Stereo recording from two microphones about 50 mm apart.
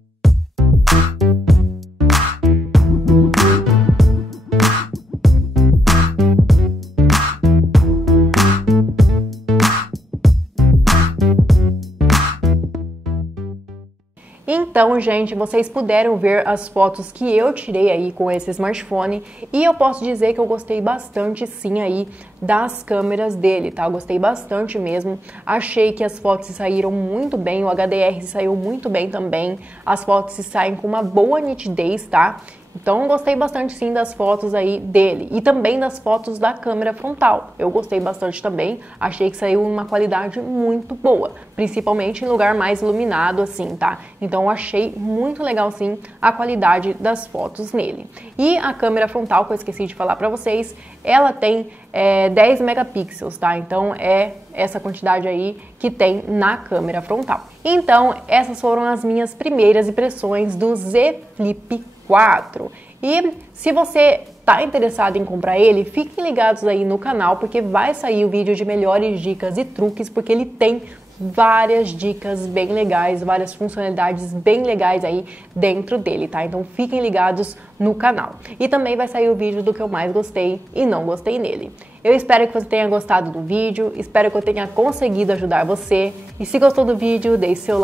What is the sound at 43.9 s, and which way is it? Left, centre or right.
A woman's voice, right.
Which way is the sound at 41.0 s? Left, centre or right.
Right.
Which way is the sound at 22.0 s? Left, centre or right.
Right.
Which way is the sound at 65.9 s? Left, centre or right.
Right.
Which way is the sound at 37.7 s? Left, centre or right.
Centre.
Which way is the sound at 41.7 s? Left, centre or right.
Right.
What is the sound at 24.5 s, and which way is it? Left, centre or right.
A woman's voice, right.